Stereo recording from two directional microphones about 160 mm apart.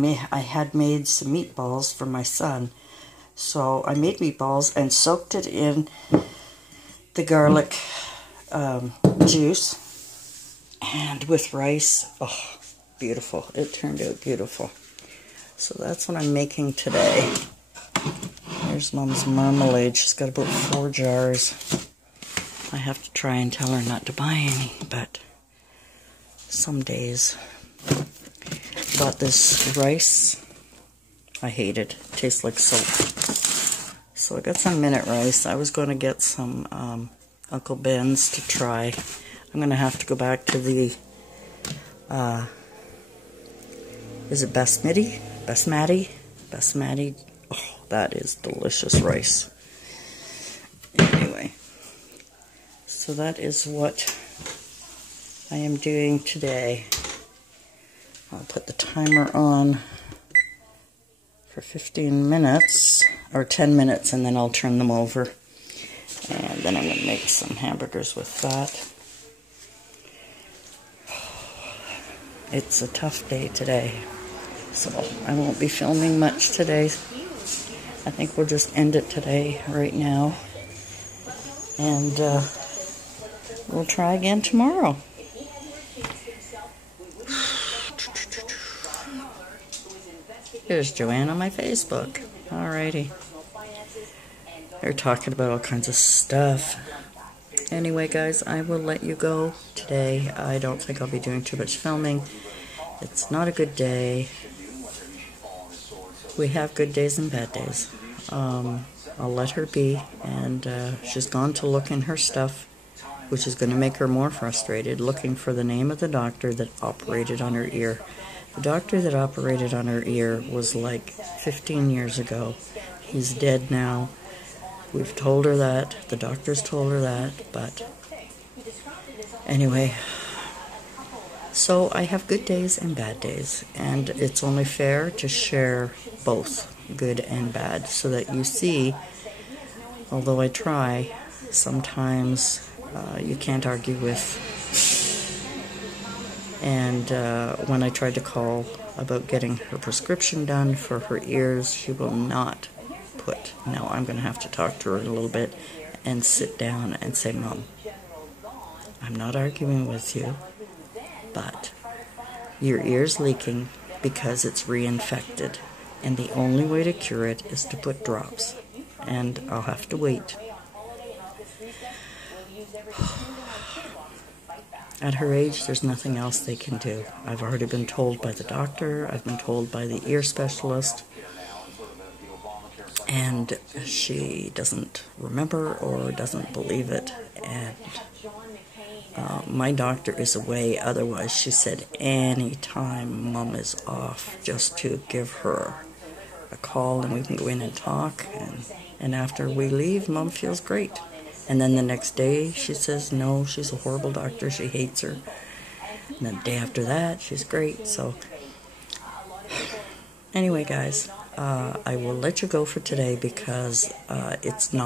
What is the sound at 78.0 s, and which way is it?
Speech, 10° left (ahead or behind).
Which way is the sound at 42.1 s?
20° left (ahead or behind).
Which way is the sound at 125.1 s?
Centre (ahead or behind).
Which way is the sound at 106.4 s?
Centre (ahead or behind).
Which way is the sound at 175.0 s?
Centre (ahead or behind).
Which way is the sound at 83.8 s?
15° left (ahead or behind).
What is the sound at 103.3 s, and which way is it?
Speech, 5° left (ahead or behind).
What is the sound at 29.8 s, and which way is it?
Speech, 5° left (ahead or behind).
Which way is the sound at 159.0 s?
Centre (ahead or behind).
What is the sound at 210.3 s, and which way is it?
Speech, centre (ahead or behind).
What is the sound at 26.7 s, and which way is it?
Speech, 15° left (ahead or behind).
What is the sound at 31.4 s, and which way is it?
Speech, 10° left (ahead or behind).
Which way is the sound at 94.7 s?
Centre (ahead or behind).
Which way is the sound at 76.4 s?
15° left (ahead or behind).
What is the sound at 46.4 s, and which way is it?
Speech, centre (ahead or behind).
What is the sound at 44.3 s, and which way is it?
Speech, 20° left (ahead or behind).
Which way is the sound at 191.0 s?
Centre (ahead or behind).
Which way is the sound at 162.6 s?
Centre (ahead or behind).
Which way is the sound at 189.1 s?
Centre (ahead or behind).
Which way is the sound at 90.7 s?
5° left (ahead or behind).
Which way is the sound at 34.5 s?
Centre (ahead or behind).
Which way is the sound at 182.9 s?
Centre (ahead or behind).